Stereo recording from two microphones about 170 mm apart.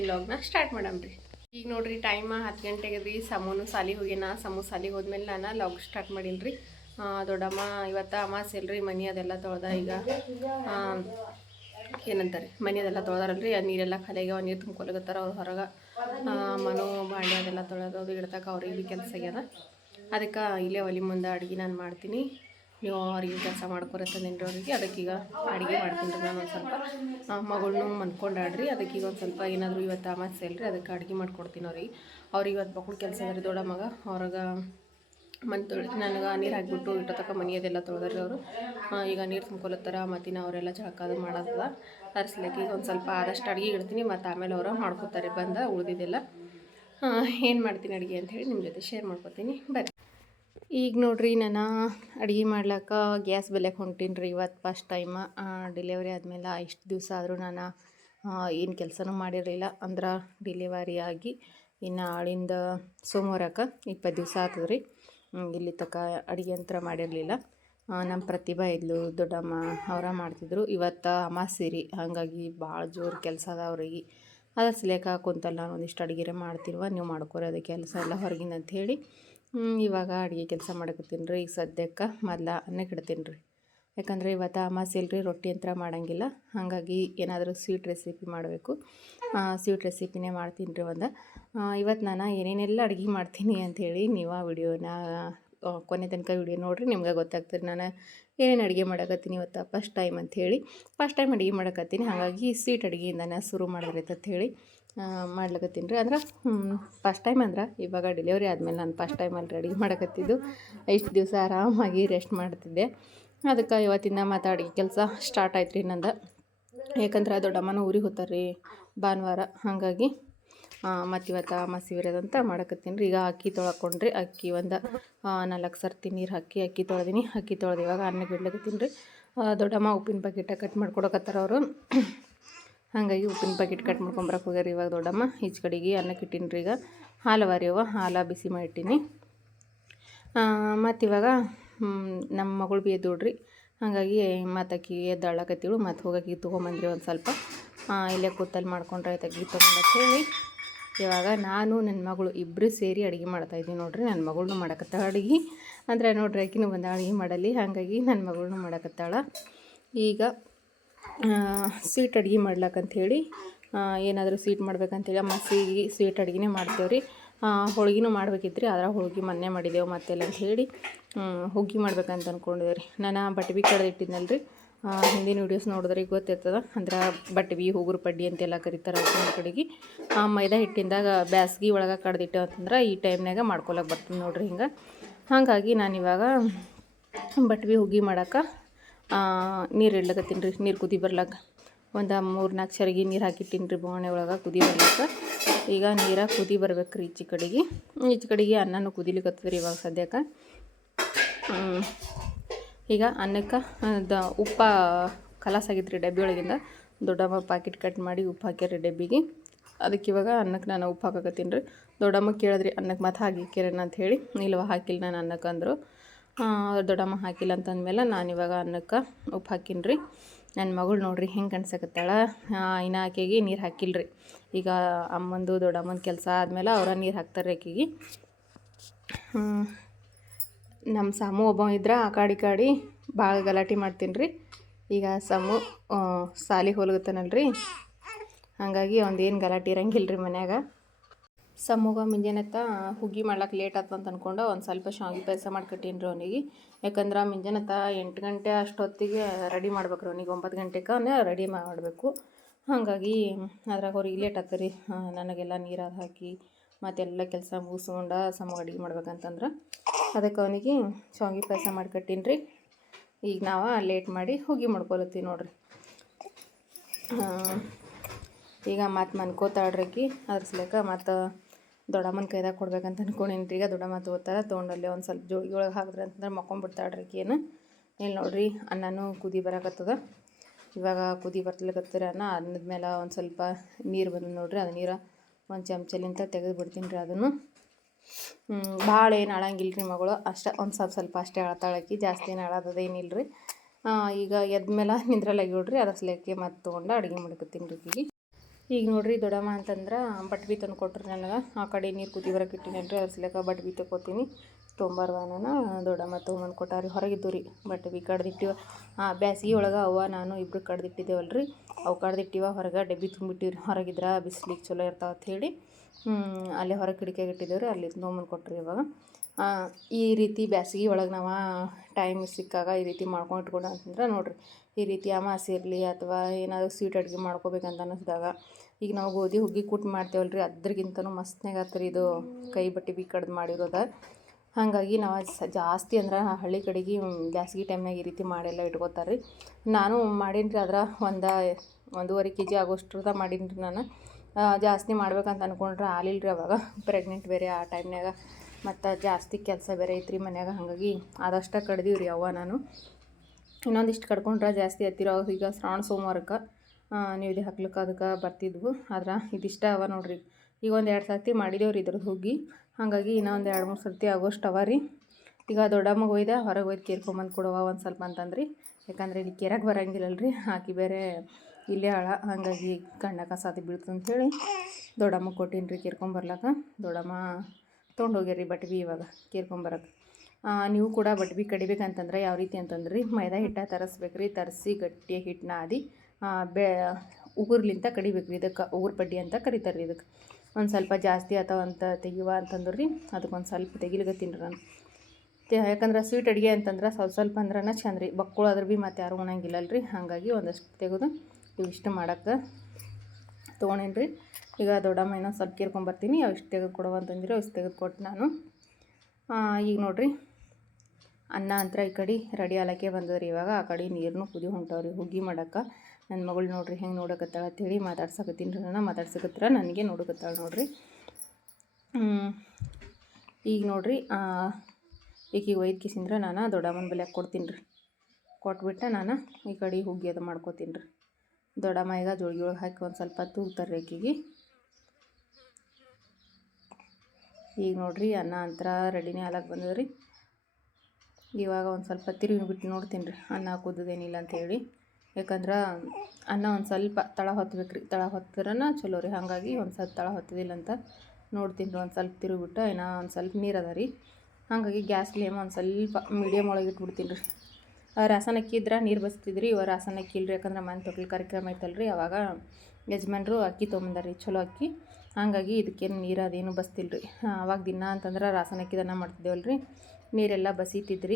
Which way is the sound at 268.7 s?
10° left (ahead or behind).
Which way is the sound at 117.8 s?
Centre (ahead or behind).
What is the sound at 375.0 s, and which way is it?
Speech, 10° left (ahead or behind).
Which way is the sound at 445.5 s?
15° left (ahead or behind).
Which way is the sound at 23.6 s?
5° left (ahead or behind).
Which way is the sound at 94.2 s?
15° left (ahead or behind).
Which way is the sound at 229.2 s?
5° left (ahead or behind).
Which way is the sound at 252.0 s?
20° left (ahead or behind).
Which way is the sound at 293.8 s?
5° left (ahead or behind).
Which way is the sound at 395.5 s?
10° left (ahead or behind).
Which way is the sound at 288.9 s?
5° left (ahead or behind).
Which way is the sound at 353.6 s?
10° left (ahead or behind).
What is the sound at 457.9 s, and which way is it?
A woman's voice, 10° left (ahead or behind).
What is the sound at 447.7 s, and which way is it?
A woman's voice, 5° left (ahead or behind).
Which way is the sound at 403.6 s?
10° left (ahead or behind).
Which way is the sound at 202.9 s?
5° left (ahead or behind).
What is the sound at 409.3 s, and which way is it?
Speech, 10° left (ahead or behind).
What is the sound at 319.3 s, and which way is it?
A woman's voice, centre (ahead or behind).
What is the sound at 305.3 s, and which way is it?
Speech, 10° left (ahead or behind).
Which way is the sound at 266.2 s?
45° left (ahead or behind).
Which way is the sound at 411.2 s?
10° left (ahead or behind).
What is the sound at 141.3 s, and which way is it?
A woman's voice, centre (ahead or behind).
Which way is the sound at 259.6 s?
45° left (ahead or behind).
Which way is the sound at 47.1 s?
Centre (ahead or behind).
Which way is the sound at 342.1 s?
Centre (ahead or behind).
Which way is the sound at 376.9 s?
5° left (ahead or behind).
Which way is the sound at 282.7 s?
10° left (ahead or behind).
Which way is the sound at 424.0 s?
10° left (ahead or behind).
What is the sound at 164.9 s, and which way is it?
A woman's voice, 5° left (ahead or behind).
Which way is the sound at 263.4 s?
10° left (ahead or behind).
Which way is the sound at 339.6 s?
Centre (ahead or behind).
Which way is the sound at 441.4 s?
10° left (ahead or behind).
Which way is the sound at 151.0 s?
5° left (ahead or behind).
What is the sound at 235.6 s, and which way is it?
A woman's voice, 5° left (ahead or behind).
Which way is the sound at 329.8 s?
Centre (ahead or behind).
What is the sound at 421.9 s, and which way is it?
Speech, 5° left (ahead or behind).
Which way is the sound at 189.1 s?
5° left (ahead or behind).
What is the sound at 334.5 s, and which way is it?
A woman's voice, centre (ahead or behind).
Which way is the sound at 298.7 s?
5° left (ahead or behind).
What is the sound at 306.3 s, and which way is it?
A woman's voice, 5° left (ahead or behind).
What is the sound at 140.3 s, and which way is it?
A woman's voice, 10° left (ahead or behind).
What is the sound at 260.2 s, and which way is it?
Speech, 20° left (ahead or behind).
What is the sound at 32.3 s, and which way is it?
Speech, centre (ahead or behind).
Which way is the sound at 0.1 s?
5° right (ahead or behind).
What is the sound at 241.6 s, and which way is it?
A woman's voice, centre (ahead or behind).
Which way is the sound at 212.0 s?
10° left (ahead or behind).